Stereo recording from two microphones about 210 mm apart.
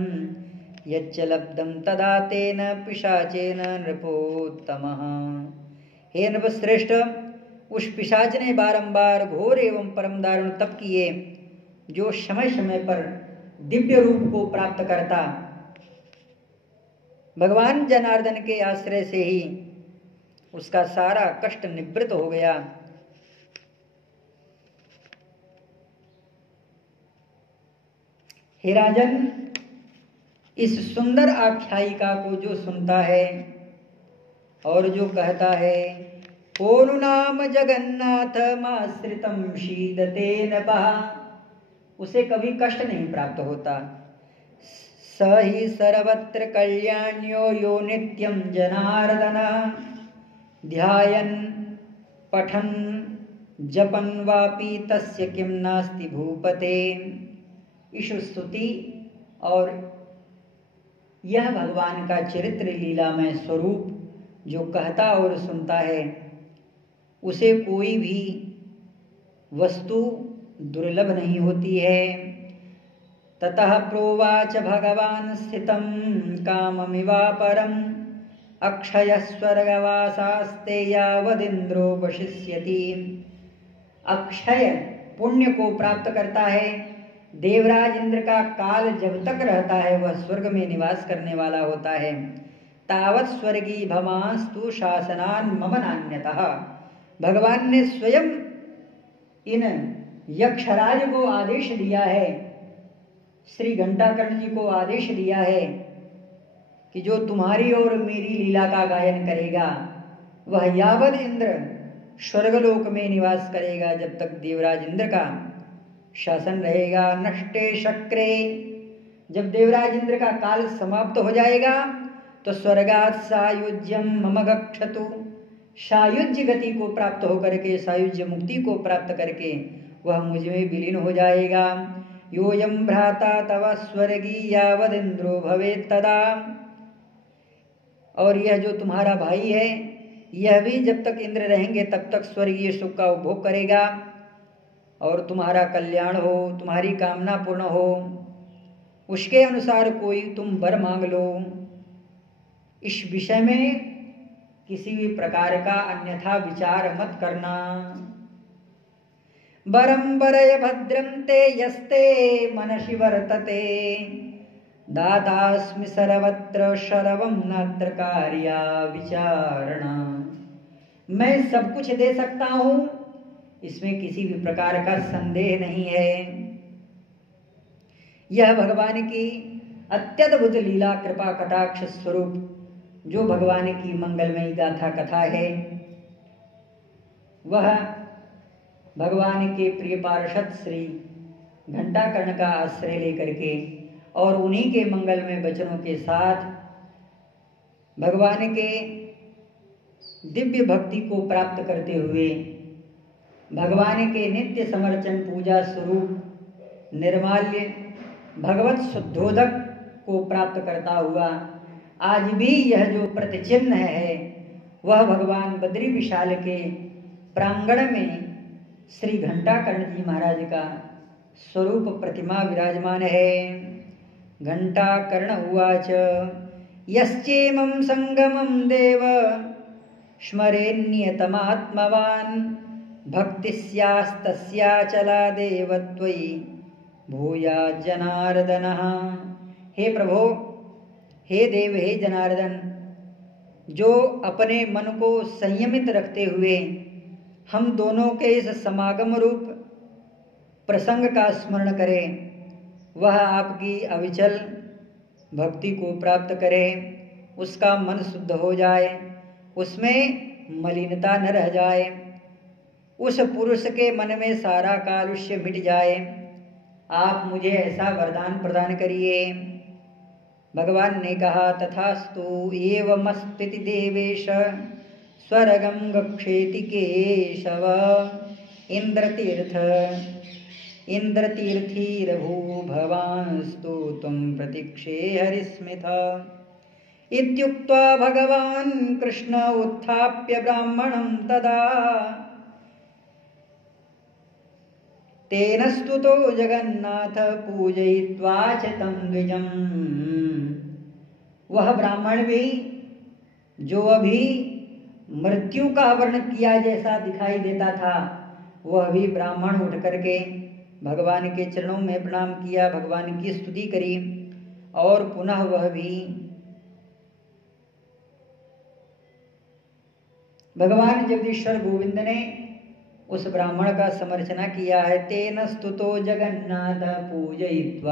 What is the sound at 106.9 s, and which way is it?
A man's voice, 40° right (ahead or behind).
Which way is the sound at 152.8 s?
40° right (ahead or behind).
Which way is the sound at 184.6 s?
35° right (ahead or behind).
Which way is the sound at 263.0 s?
35° right (ahead or behind).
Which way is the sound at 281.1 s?
35° right (ahead or behind).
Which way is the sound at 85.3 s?
35° right (ahead or behind).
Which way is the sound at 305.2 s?
40° right (ahead or behind).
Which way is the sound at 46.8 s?
40° right (ahead or behind).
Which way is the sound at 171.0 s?
40° right (ahead or behind).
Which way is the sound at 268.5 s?
40° right (ahead or behind).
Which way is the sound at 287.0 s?
35° right (ahead or behind).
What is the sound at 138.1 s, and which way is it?
Mantra, 40° right (ahead or behind).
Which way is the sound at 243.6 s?
40° right (ahead or behind).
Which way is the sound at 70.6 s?
35° right (ahead or behind).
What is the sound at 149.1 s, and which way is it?
A woman's voice, 40° right (ahead or behind).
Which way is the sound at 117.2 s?
35° right (ahead or behind).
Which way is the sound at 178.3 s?
40° right (ahead or behind).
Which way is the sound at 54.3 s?
35° right (ahead or behind).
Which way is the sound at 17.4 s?
40° right (ahead or behind).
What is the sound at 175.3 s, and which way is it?
A man's voice, 35° right (ahead or behind).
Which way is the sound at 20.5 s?
35° right (ahead or behind).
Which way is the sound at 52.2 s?
35° right (ahead or behind).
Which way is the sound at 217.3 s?
35° right (ahead or behind).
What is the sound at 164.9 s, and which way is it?
A man's voice, 35° right (ahead or behind).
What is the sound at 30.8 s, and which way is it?
Speech, 35° right (ahead or behind).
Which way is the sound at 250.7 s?
40° right (ahead or behind).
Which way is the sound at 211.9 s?
35° right (ahead or behind).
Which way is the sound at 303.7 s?
35° right (ahead or behind).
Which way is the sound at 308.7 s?
35° right (ahead or behind).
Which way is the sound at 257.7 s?
40° right (ahead or behind).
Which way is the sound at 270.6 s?
40° right (ahead or behind).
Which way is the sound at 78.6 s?
35° right (ahead or behind).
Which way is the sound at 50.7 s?
40° right (ahead or behind).